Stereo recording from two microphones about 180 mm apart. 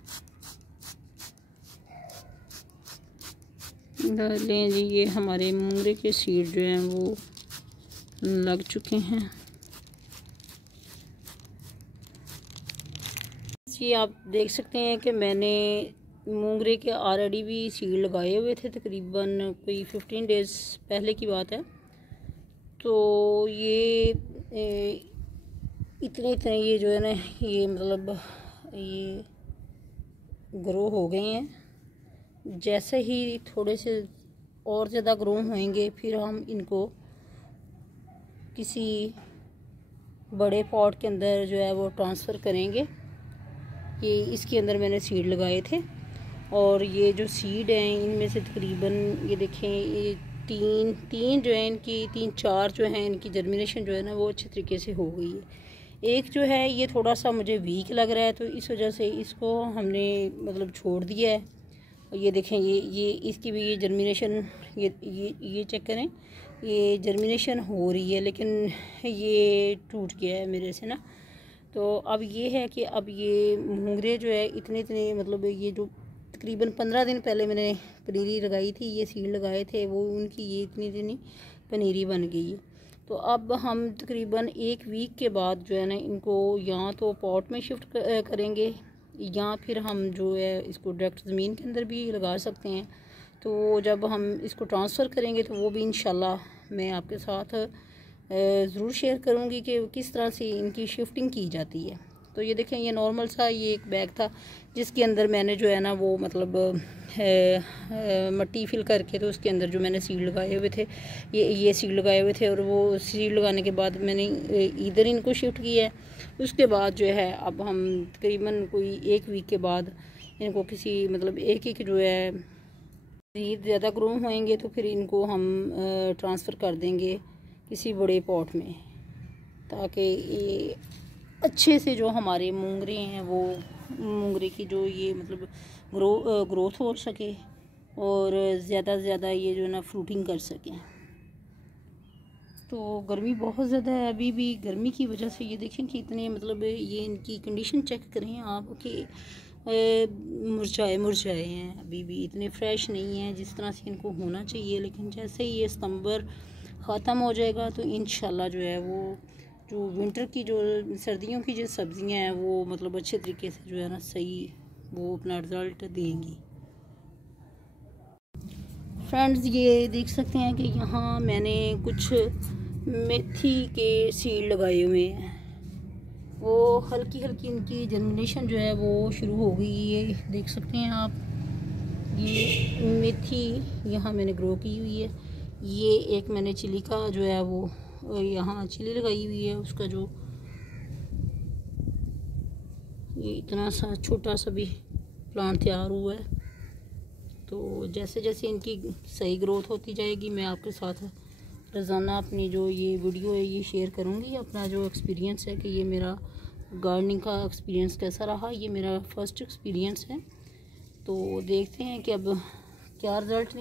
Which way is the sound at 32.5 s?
10° left (ahead or behind).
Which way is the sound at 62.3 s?
25° right (ahead or behind).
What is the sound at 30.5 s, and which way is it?
Speech, 15° left (ahead or behind).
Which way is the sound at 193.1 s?
5° left (ahead or behind).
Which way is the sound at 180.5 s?
5° right (ahead or behind).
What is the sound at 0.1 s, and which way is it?
Rub, 25° left (ahead or behind).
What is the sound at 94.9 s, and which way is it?
Speech, 15° left (ahead or behind).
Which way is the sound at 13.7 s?
10° left (ahead or behind).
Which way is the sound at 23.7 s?
10° left (ahead or behind).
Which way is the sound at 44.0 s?
20° left (ahead or behind).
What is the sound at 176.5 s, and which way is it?
Speech, 10° right (ahead or behind).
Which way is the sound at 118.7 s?
10° left (ahead or behind).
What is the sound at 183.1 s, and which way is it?
A woman's voice, 5° right (ahead or behind).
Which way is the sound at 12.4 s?
30° left (ahead or behind).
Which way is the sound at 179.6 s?
50° right (ahead or behind).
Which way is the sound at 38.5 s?
15° left (ahead or behind).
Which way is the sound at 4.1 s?
20° left (ahead or behind).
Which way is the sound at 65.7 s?
15° left (ahead or behind).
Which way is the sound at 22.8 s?
10° left (ahead or behind).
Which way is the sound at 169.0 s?
Centre (ahead or behind).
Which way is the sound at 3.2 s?
Centre (ahead or behind).